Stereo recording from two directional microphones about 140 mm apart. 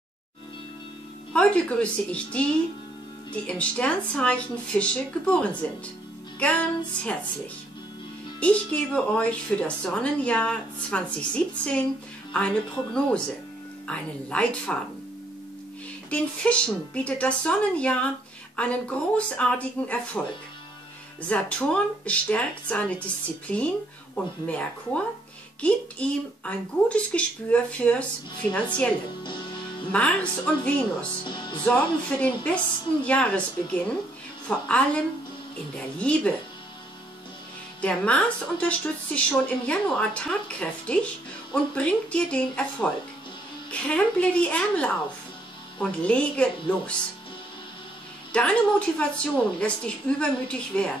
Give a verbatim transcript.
Heute grüße ich die, die im Sternzeichen Fische geboren sind. Ganz herzlich. Ich gebe euch für das Sonnenjahr zweitausendsiebzehn eine Prognose, einen Leitfaden. Den Fischen bietet das Sonnenjahr einen großartigen Erfolg. Saturn stärkt seine Disziplin und Merkur gibt ihm ein gutes Gespür fürs Finanzielle. Mars und Venus sorgen für den besten Jahresbeginn, vor allem in der Liebe. Der Mars unterstützt dich schon im Januar tatkräftig und bringt dir den Erfolg. Kremple die Ärmel auf und lege los. Deine Motivation lässt dich übermütig werden.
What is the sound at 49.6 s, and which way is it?
A woman's voice, 5° left (ahead or behind).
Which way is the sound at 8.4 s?
10° left (ahead or behind).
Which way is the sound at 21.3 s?
10° left (ahead or behind).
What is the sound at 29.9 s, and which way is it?
Speech, 10° left (ahead or behind).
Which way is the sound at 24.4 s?
10° left (ahead or behind).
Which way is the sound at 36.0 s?
10° left (ahead or behind).